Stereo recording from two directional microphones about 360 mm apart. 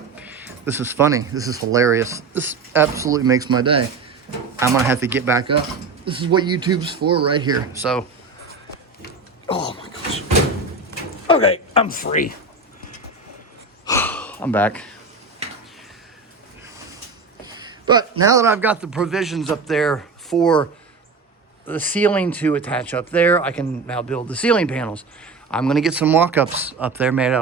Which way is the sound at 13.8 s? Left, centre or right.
Centre.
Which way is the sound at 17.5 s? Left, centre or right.
Centre.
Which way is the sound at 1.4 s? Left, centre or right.
Centre.